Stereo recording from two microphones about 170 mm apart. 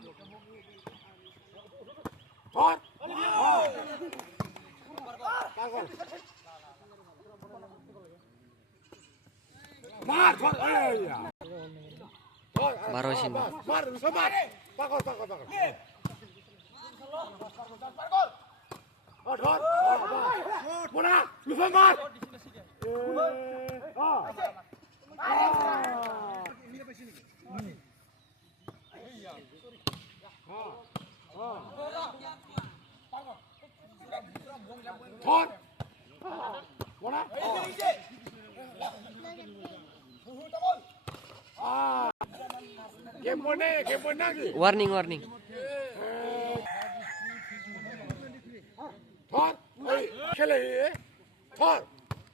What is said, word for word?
Barosin. Mar, sebar. Pakor, pakor, pakor. Oh, dhor. Mana? Lu sebar. Eh. Ah. Thon. Mana? Ah. Game one, game one lagi. Warning, warning. Thon. Hey, खेले. Thon.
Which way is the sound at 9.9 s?
65° left (ahead or behind).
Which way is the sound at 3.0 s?
50° right (ahead or behind).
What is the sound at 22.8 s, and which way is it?
Speech, 40° left (ahead or behind).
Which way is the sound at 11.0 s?
55° left (ahead or behind).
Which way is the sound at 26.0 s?
65° right (ahead or behind).